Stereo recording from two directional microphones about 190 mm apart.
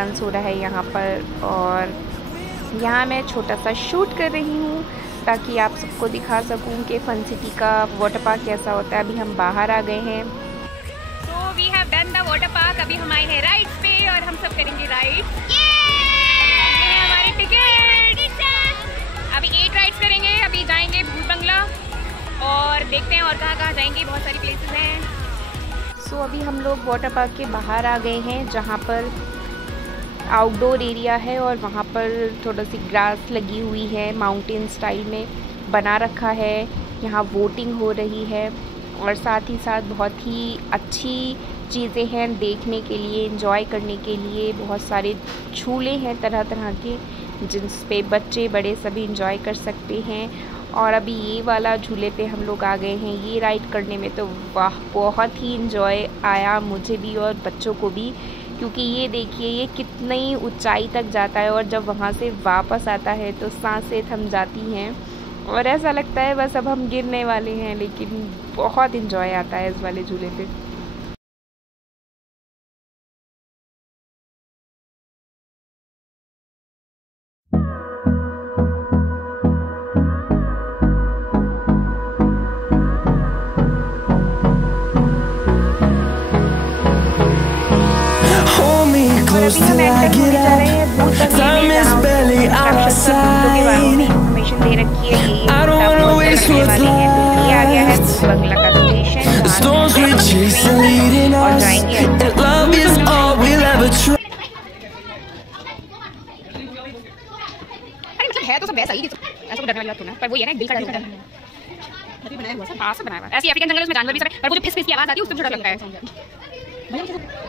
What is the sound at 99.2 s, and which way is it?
Music, centre (ahead or behind).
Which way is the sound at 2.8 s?
Centre (ahead or behind).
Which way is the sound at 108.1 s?
15° left (ahead or behind).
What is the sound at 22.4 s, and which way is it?
Speech, 10° left (ahead or behind).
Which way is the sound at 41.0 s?
30° left (ahead or behind).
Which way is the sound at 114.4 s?
10° left (ahead or behind).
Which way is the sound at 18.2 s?
5° right (ahead or behind).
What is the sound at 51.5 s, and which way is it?
Speech, centre (ahead or behind).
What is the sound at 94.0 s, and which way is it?
Music, centre (ahead or behind).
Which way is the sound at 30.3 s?
Centre (ahead or behind).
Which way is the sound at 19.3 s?
10° left (ahead or behind).